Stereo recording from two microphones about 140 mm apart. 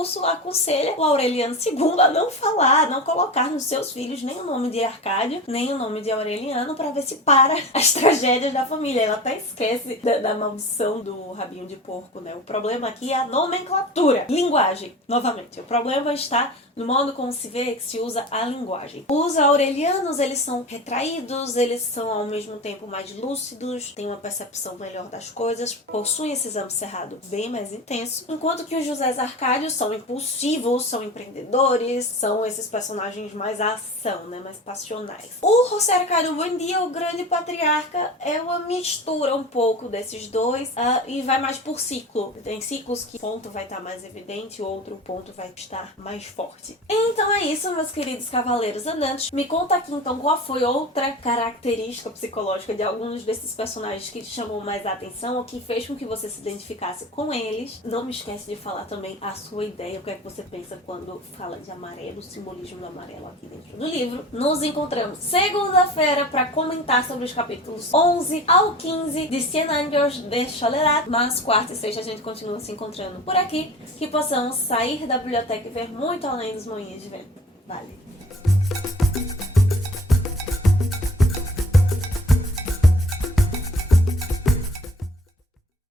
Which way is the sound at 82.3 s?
Centre (ahead or behind).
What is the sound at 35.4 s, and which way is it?
Speech, 50° left (ahead or behind).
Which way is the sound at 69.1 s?
45° left (ahead or behind).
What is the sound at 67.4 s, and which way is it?
A woman's voice, 50° left (ahead or behind).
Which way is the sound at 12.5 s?
50° left (ahead or behind).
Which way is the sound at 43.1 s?
55° left (ahead or behind).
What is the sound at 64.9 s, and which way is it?
A woman's voice, 45° left (ahead or behind).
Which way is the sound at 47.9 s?
45° left (ahead or behind).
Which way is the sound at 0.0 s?
45° left (ahead or behind).